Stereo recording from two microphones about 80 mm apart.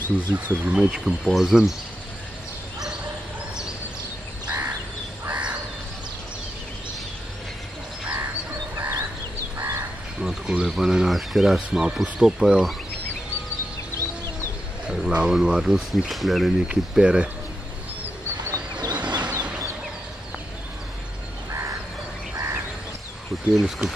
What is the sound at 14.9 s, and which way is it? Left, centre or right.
Speech, centre.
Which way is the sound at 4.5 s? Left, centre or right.
Centre.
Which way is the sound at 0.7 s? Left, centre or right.
Centre.